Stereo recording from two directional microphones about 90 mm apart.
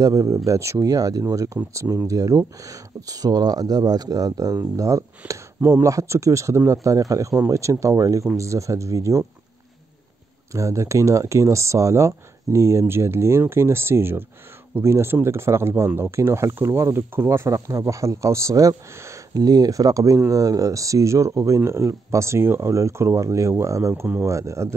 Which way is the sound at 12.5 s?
30° right (ahead or behind).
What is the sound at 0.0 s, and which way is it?
Speech, 40° right (ahead or behind).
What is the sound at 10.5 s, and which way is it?
Speech, 35° right (ahead or behind).